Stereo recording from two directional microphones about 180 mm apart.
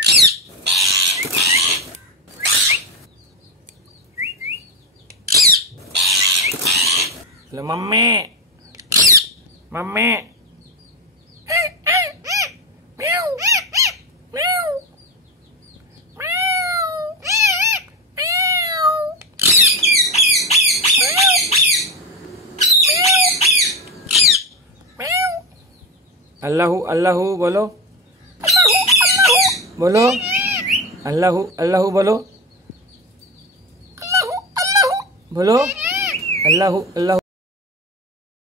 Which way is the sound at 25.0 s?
15° right (ahead or behind).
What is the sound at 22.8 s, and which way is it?
Bird, 20° right (ahead or behind).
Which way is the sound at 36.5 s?
15° right (ahead or behind).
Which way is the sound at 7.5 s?
20° right (ahead or behind).